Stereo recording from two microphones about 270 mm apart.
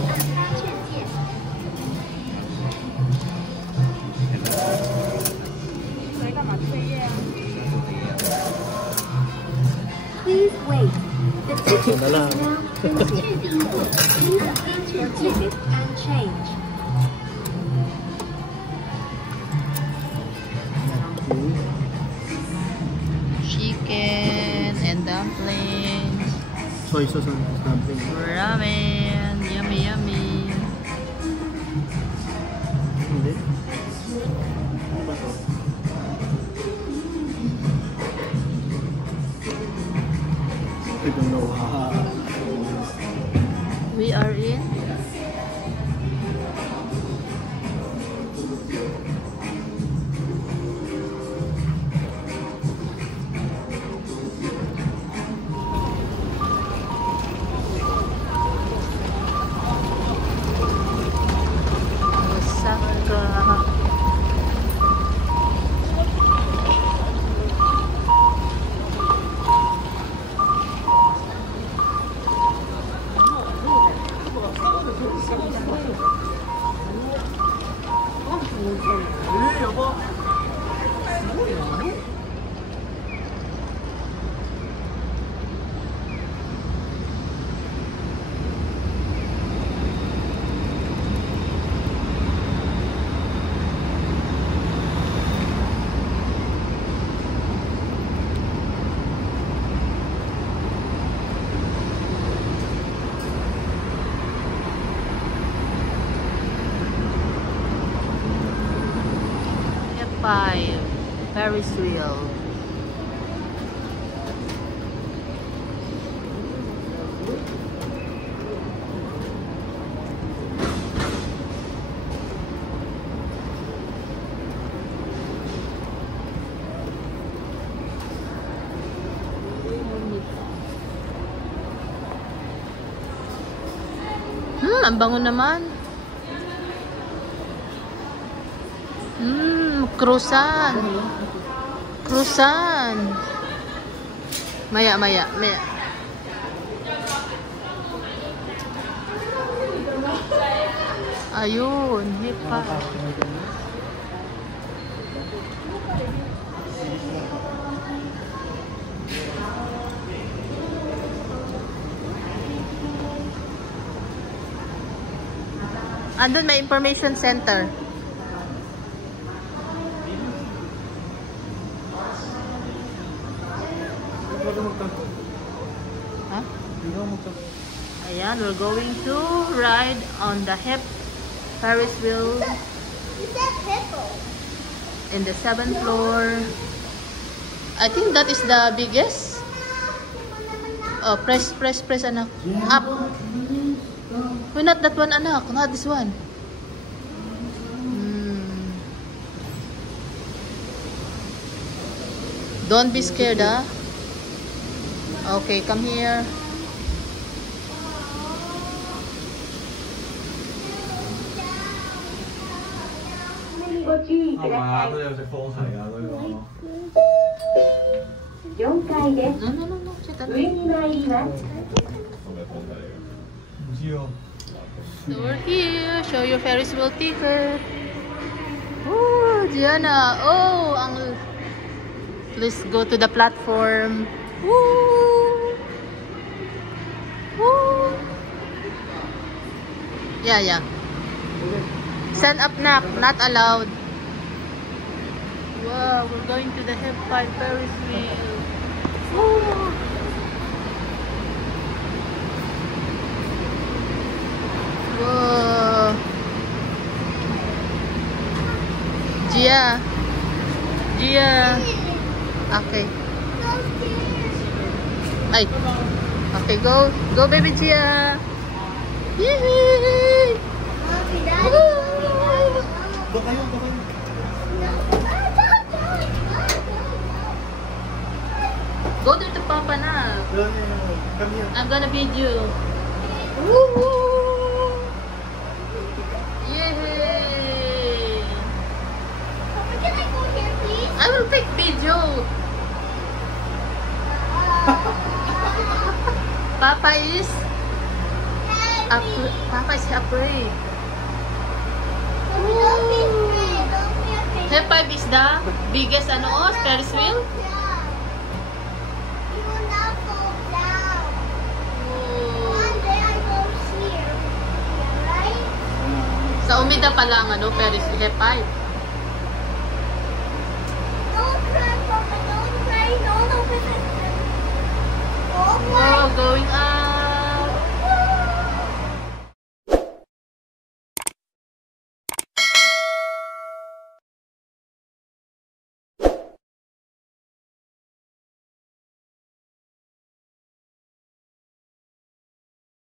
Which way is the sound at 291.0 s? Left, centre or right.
Centre.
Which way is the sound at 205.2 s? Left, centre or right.
Centre.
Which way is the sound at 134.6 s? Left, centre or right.
Centre.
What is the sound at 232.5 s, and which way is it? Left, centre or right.
Speech, centre.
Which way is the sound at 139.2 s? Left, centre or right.
Right.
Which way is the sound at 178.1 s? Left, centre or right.
Centre.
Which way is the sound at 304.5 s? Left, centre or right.
Centre.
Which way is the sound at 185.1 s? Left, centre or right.
Centre.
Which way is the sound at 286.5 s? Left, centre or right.
Centre.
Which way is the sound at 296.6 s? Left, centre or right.
Centre.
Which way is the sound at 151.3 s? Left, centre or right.
Centre.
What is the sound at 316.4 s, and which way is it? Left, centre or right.
A woman's voice, centre.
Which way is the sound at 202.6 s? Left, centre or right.
Centre.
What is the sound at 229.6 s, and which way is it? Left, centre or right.
A child's voice, centre.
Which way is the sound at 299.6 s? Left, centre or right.
Centre.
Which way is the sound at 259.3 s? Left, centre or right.
Centre.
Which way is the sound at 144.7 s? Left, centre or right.
Centre.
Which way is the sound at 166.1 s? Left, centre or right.
Centre.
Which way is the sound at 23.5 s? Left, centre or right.
Centre.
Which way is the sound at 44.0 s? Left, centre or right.
Centre.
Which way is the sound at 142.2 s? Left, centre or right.
Centre.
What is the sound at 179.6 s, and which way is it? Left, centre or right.
A woman's voice, centre.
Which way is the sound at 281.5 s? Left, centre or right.
Centre.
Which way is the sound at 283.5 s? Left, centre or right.
Right.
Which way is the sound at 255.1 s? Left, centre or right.
Centre.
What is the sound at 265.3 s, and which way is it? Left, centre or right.
Speech, centre.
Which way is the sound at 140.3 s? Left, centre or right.
Centre.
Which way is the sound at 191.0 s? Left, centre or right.
Centre.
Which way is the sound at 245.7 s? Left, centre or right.
Centre.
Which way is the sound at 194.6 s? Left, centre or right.
Centre.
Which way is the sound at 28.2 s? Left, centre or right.
Centre.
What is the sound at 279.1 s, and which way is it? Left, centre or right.
Speech, centre.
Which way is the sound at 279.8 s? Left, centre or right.
Centre.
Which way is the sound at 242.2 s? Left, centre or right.
Centre.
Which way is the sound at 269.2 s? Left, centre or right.
Centre.